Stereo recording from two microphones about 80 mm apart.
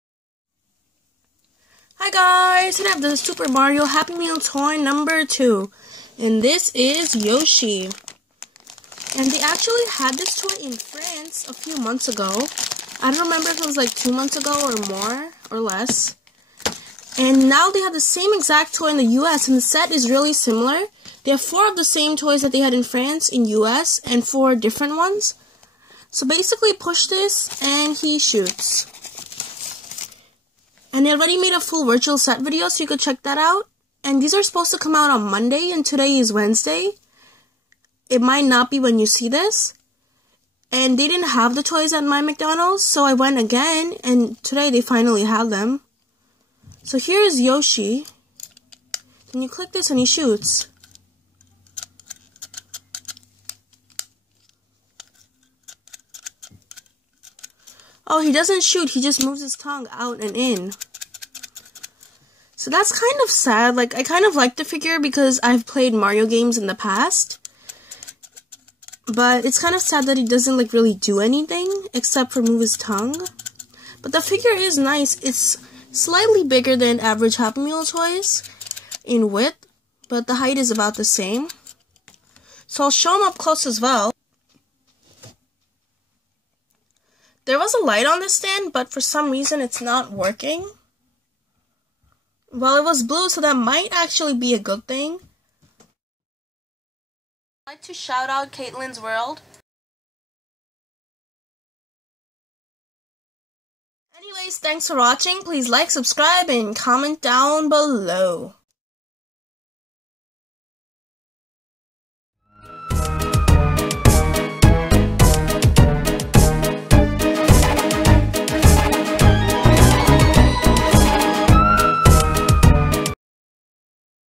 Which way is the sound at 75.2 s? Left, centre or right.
Centre.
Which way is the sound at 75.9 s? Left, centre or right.
Left.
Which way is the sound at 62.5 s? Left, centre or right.
Right.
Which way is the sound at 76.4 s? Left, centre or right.
Left.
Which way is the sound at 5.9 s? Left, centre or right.
Right.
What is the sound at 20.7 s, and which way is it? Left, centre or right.
A woman's voice, right.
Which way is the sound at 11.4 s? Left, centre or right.
Right.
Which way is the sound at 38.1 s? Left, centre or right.
Right.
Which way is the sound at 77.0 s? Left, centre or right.
Left.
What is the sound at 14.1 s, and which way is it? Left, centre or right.
Speech, right.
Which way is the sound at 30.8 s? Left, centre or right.
Right.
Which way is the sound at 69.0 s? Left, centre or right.
Right.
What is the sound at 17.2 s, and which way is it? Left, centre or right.
Speech, right.